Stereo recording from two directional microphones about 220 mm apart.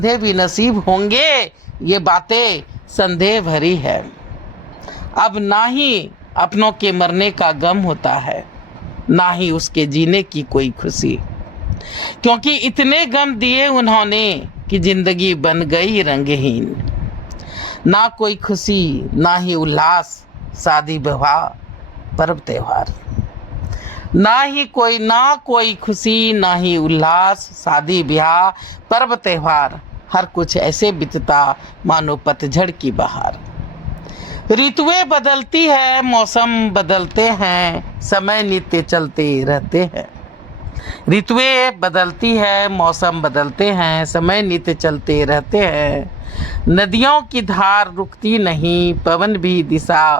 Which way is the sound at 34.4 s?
20° left (ahead or behind).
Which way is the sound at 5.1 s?
25° left (ahead or behind).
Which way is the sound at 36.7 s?
25° left (ahead or behind).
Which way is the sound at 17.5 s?
20° left (ahead or behind).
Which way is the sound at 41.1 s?
Centre (ahead or behind).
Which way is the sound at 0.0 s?
15° left (ahead or behind).